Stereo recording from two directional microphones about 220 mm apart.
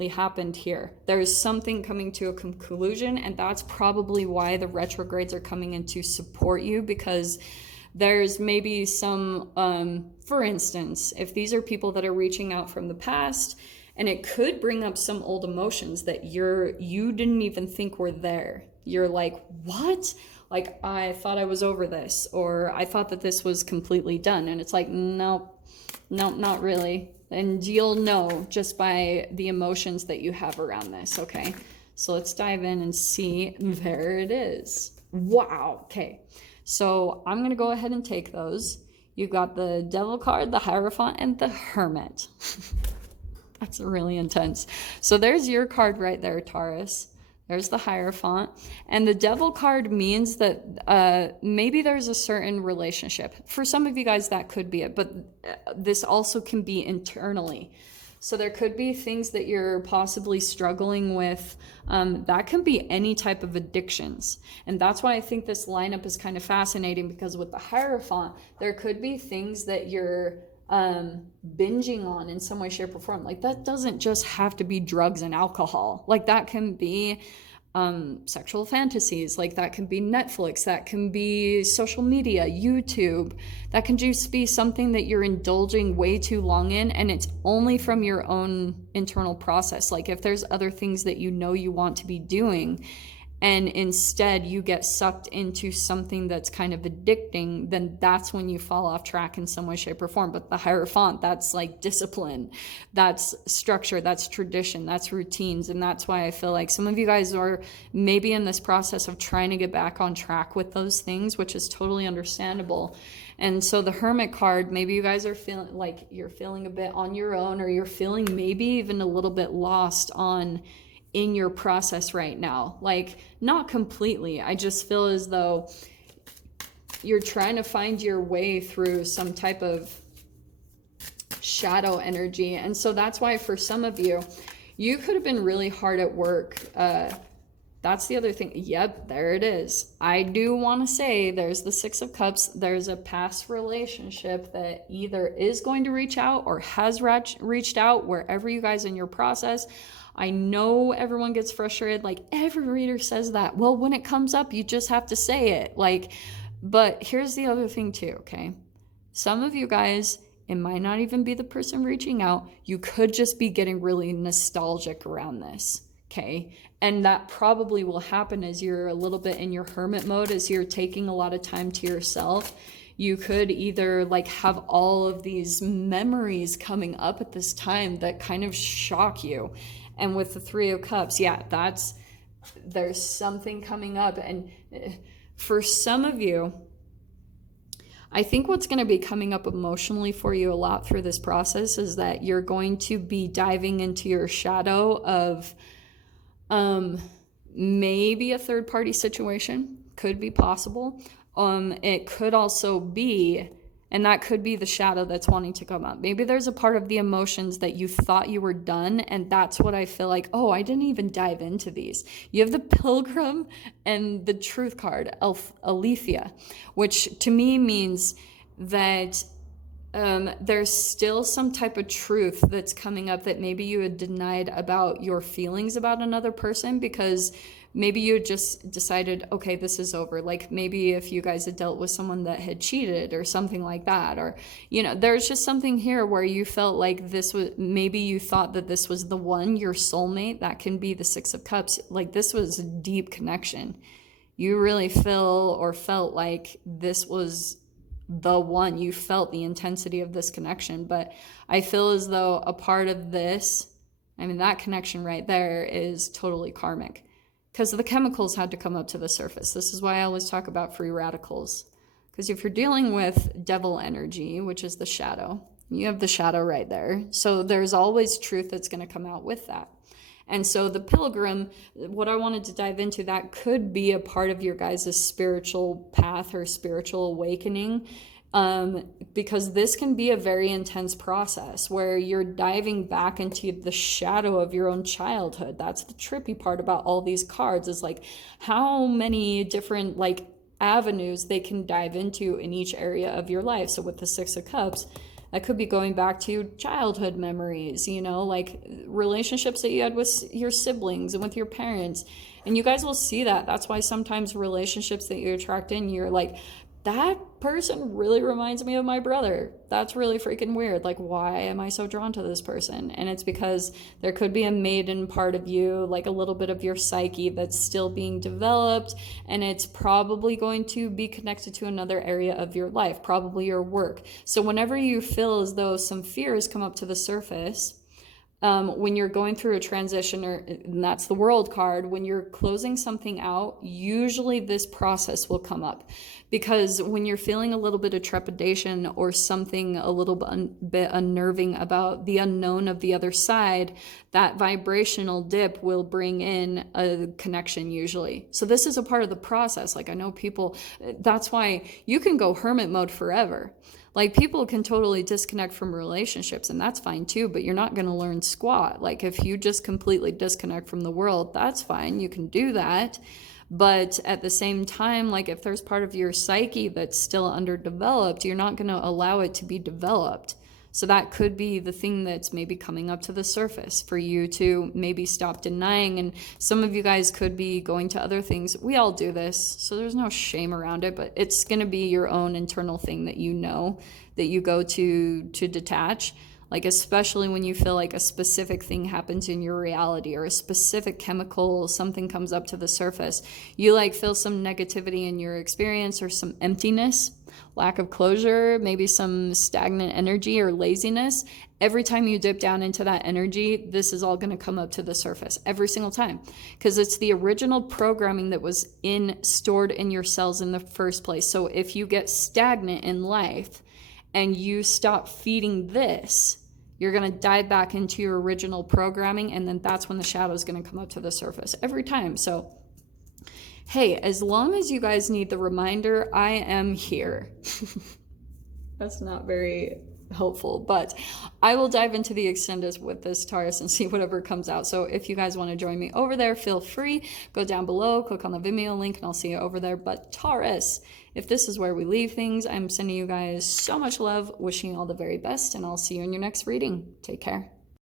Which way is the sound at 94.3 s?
50° right (ahead or behind).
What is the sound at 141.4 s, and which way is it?
A woman's voice, 30° right (ahead or behind).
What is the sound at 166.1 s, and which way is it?
Speech, 50° right (ahead or behind).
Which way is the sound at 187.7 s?
35° right (ahead or behind).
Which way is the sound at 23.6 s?
45° right (ahead or behind).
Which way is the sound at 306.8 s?
30° right (ahead or behind).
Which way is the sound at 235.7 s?
45° right (ahead or behind).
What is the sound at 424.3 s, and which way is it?
A woman's voice, 35° right (ahead or behind).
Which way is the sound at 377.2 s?
45° right (ahead or behind).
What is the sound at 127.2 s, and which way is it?
A woman's voice, 45° right (ahead or behind).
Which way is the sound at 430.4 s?
30° right (ahead or behind).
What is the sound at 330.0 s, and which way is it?
Speech, 30° right (ahead or behind).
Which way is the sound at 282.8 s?
25° right (ahead or behind).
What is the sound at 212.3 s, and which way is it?
A woman's voice, 40° right (ahead or behind).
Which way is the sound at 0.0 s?
20° right (ahead or behind).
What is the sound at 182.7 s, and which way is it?
A woman's voice, 40° right (ahead or behind).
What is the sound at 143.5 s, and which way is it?
Speech, 35° right (ahead or behind).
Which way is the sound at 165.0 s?
30° right (ahead or behind).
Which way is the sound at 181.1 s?
40° right (ahead or behind).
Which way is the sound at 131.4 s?
45° right (ahead or behind).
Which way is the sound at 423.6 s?
35° right (ahead or behind).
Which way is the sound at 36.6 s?
35° right (ahead or behind).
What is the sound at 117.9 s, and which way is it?
A woman's voice, 50° right (ahead or behind).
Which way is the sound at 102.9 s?
45° right (ahead or behind).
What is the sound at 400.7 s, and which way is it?
A woman's voice, 45° right (ahead or behind).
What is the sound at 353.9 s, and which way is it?
Speech, 40° right (ahead or behind).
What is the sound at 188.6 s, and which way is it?
Speech, 25° right (ahead or behind).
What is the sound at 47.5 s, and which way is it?
A woman's voice, 45° right (ahead or behind).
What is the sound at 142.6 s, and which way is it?
Speech, 50° right (ahead or behind).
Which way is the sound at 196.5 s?
30° right (ahead or behind).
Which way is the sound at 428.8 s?
40° right (ahead or behind).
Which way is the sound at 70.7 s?
45° right (ahead or behind).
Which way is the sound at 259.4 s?
45° right (ahead or behind).